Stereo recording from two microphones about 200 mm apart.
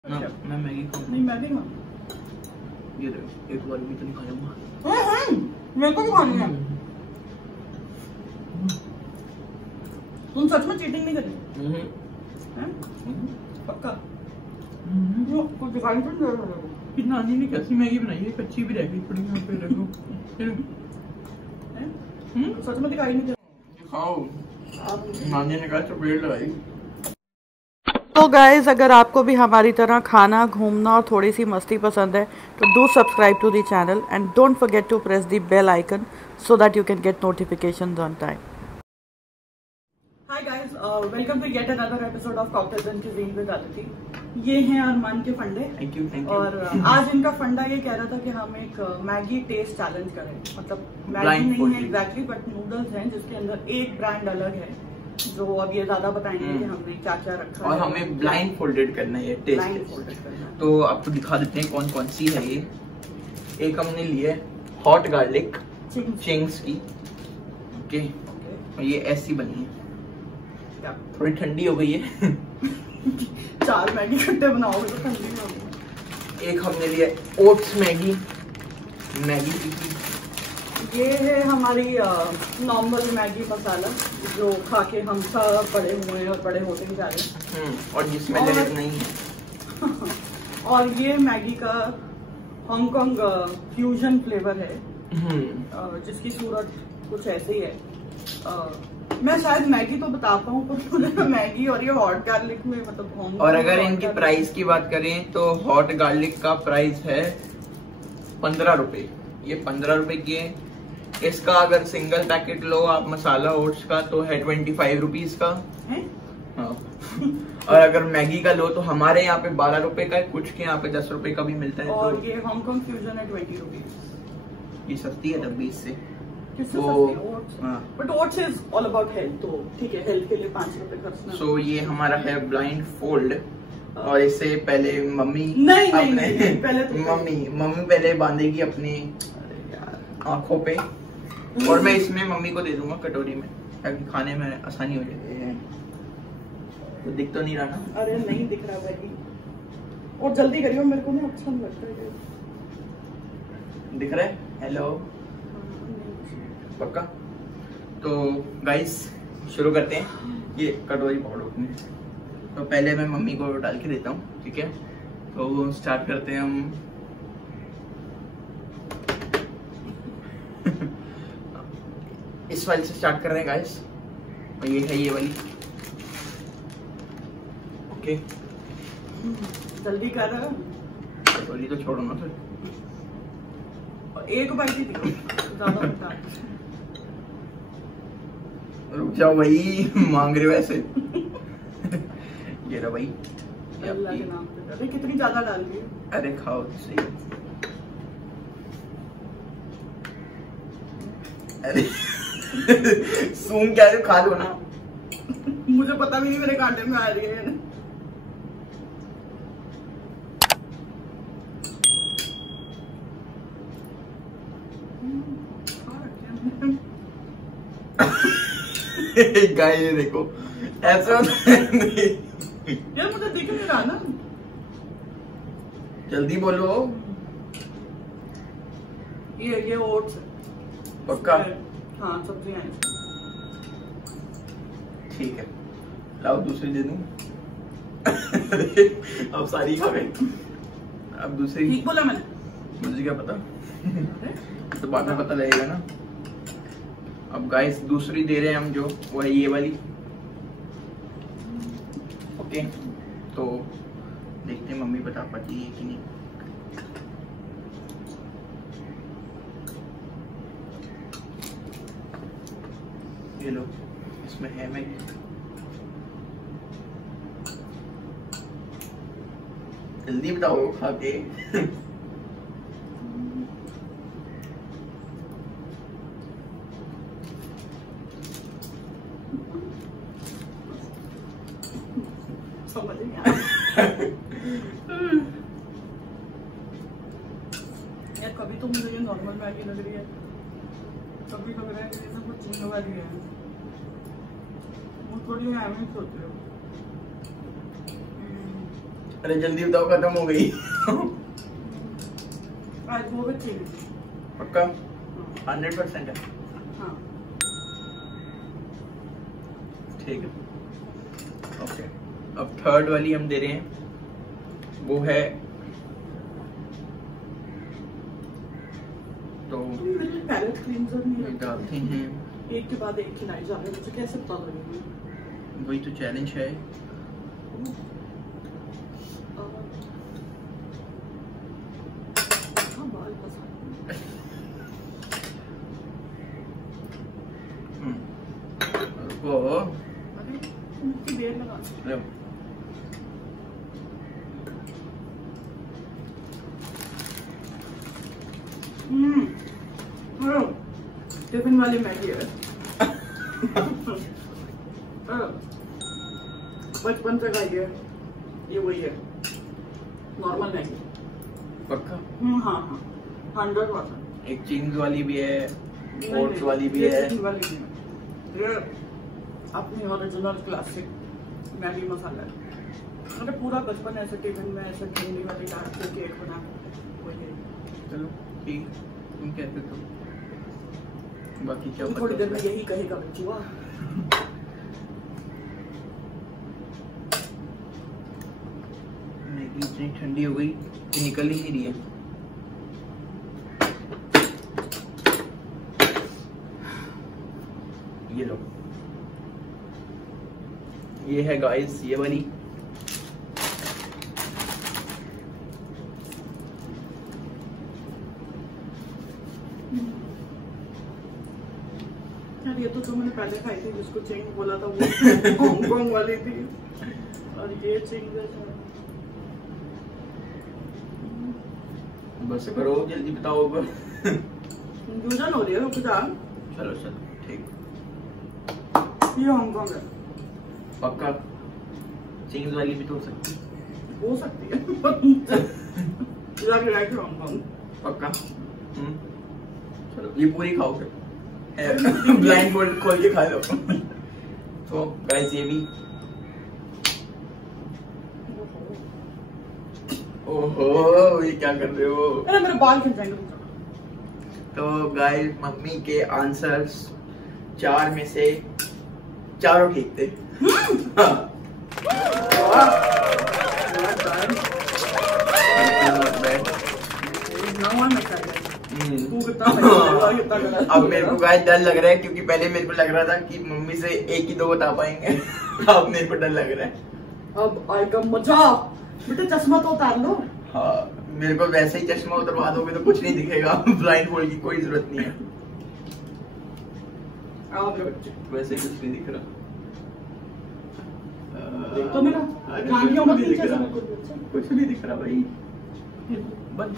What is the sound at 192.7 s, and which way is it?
A man's voice, centre (ahead or behind).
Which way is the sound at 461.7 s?
Centre (ahead or behind).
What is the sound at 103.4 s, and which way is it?
A man's voice, centre (ahead or behind).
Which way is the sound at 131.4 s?
Centre (ahead or behind).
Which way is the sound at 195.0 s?
15° left (ahead or behind).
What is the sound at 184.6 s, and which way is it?
Speech, centre (ahead or behind).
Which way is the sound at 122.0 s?
15° left (ahead or behind).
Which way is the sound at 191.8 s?
5° right (ahead or behind).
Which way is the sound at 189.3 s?
Centre (ahead or behind).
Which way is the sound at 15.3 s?
10° left (ahead or behind).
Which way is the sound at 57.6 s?
Centre (ahead or behind).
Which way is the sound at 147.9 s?
15° left (ahead or behind).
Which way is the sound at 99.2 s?
15° left (ahead or behind).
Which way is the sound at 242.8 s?
Centre (ahead or behind).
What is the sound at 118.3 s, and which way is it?
A man's voice, centre (ahead or behind).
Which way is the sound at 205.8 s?
15° left (ahead or behind).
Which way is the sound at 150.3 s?
15° left (ahead or behind).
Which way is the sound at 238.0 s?
Centre (ahead or behind).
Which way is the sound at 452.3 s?
15° left (ahead or behind).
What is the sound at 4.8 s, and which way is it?
Dog, 15° left (ahead or behind).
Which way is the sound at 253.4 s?
Centre (ahead or behind).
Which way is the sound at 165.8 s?
Centre (ahead or behind).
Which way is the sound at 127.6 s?
Centre (ahead or behind).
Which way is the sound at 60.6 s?
Centre (ahead or behind).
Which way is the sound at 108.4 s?
Centre (ahead or behind).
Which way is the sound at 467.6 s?
Centre (ahead or behind).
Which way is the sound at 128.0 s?
10° left (ahead or behind).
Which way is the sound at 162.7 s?
Centre (ahead or behind).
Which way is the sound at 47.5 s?
10° left (ahead or behind).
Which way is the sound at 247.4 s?
Centre (ahead or behind).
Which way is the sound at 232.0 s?
15° left (ahead or behind).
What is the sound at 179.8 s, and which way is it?
Speech, 15° left (ahead or behind).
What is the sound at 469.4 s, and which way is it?
A man's voice, 10° left (ahead or behind).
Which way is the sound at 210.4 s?
Centre (ahead or behind).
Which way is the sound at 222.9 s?
15° left (ahead or behind).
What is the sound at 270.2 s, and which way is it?
A man's voice, centre (ahead or behind).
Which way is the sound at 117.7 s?
Centre (ahead or behind).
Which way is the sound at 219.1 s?
Centre (ahead or behind).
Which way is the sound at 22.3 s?
5° left (ahead or behind).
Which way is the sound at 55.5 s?
15° left (ahead or behind).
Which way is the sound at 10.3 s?
10° left (ahead or behind).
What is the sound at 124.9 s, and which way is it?
A man's voice, centre (ahead or behind).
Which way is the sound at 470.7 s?
Centre (ahead or behind).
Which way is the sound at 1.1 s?
15° left (ahead or behind).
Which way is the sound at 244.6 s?
Centre (ahead or behind).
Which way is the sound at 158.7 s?
Centre (ahead or behind).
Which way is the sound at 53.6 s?
10° left (ahead or behind).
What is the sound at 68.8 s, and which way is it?
A man's voice, centre (ahead or behind).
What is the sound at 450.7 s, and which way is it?
A man's voice, centre (ahead or behind).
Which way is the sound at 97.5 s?
15° left (ahead or behind).